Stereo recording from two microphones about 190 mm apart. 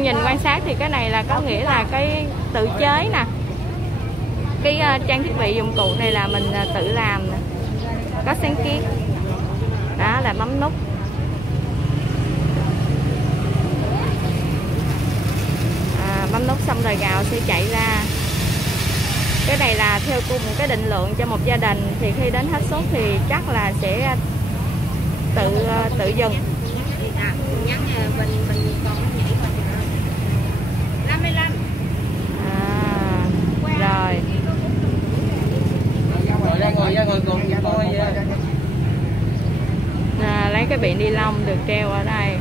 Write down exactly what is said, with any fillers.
Nhìn quan sát thì cái này là có nghĩa là cái tự chế nè. Cái uh, trang thiết bị dụng cụ này là mình uh, tự làm nè. Có sáng kiến. Đó là bấm nút. À, bấm nút xong rồi gạo sẽ chạy ra. Cái này là theo cùng cái định lượng cho một gia đình, thì khi đến hết suất thì chắc là sẽ tự uh, tự dừng. À, rồi. À, lấy cái bị ni lông được treo ở đây.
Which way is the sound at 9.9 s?
10° right (ahead or behind).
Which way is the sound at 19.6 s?
15° right (ahead or behind).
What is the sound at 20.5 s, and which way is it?
Speech, 15° right (ahead or behind).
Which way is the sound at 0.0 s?
5° right (ahead or behind).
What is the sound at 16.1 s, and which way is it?
Vehicle, 15° right (ahead or behind).